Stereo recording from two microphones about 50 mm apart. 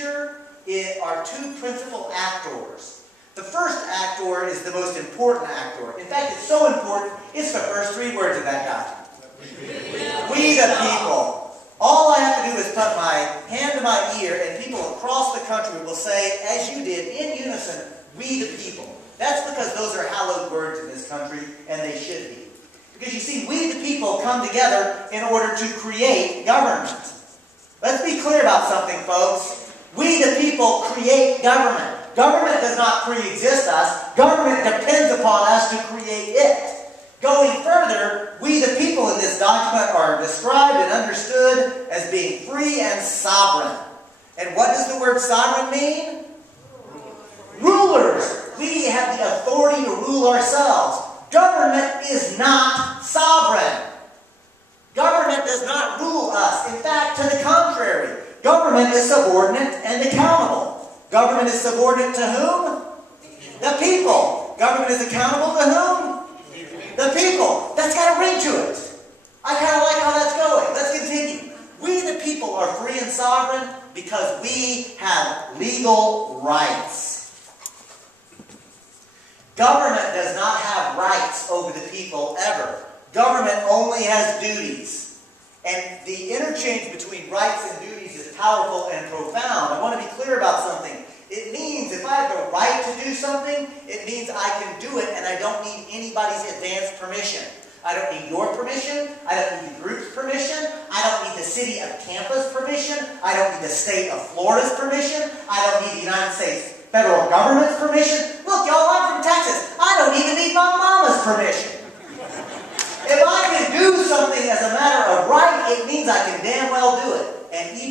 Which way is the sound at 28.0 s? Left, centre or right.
Right.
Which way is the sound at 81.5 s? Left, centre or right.
Right.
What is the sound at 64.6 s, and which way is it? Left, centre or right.
A woman's voice, centre.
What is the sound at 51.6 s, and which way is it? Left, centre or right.
Speech, centre.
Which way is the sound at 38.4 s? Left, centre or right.
Right.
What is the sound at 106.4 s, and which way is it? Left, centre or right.
Speech, right.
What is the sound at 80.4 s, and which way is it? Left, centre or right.
Speech, right.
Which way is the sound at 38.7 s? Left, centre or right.
Right.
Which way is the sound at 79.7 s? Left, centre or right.
Centre.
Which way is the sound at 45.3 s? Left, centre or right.
Centre.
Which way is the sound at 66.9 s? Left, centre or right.
Centre.